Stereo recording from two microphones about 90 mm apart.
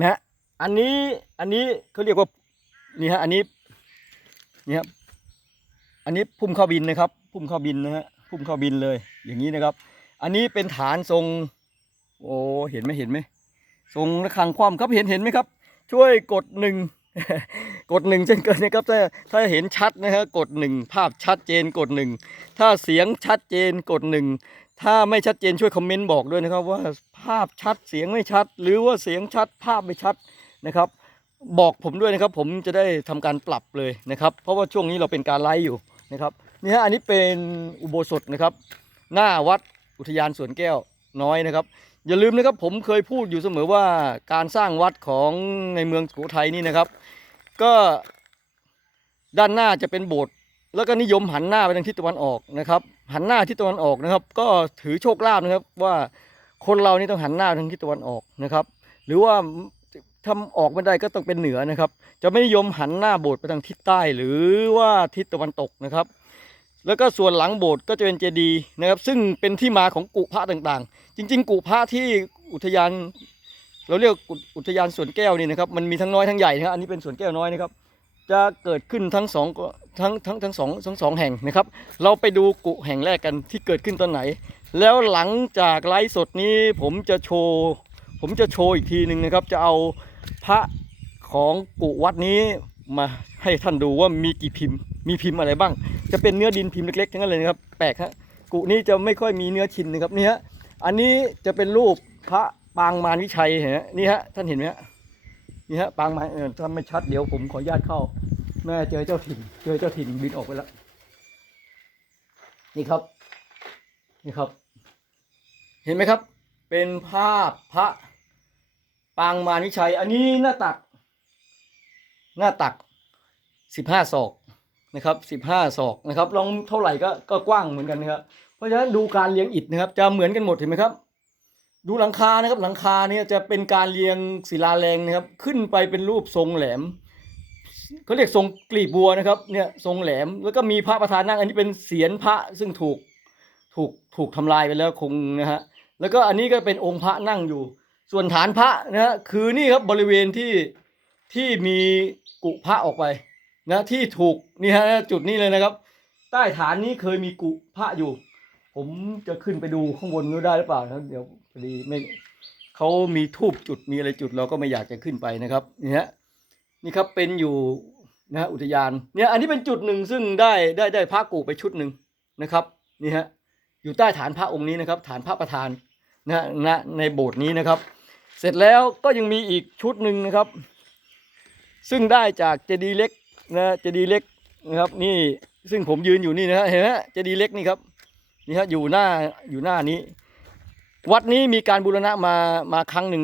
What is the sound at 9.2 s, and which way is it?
Speech, 10° left (ahead or behind).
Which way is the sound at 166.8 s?
10° right (ahead or behind).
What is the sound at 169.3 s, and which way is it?
Speech, centre (ahead or behind).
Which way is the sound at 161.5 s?
40° left (ahead or behind).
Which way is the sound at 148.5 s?
15° left (ahead or behind).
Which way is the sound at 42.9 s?
Centre (ahead or behind).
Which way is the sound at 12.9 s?
5° left (ahead or behind).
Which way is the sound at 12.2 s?
25° left (ahead or behind).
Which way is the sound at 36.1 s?
30° left (ahead or behind).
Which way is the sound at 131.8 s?
40° right (ahead or behind).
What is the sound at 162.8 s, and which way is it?
Speech, 10° left (ahead or behind).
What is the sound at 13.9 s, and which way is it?
Speech, 20° left (ahead or behind).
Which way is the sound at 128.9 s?
15° left (ahead or behind).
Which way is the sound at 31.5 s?
10° left (ahead or behind).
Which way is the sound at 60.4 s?
25° left (ahead or behind).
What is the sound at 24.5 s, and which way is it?
Speech, centre (ahead or behind).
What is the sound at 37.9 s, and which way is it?
Speech, 25° left (ahead or behind).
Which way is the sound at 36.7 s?
40° left (ahead or behind).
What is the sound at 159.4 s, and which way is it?
Speech, 10° left (ahead or behind).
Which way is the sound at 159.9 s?
30° left (ahead or behind).